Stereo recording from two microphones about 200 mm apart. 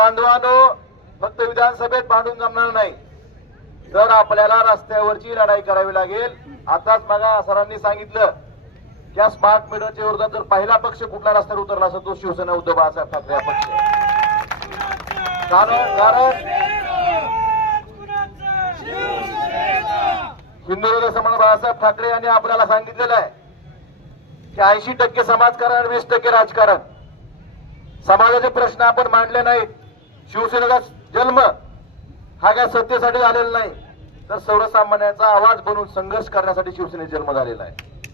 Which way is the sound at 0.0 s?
25° left (ahead or behind).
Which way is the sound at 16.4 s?
30° right (ahead or behind).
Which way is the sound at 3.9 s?
25° left (ahead or behind).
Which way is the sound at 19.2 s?
20° right (ahead or behind).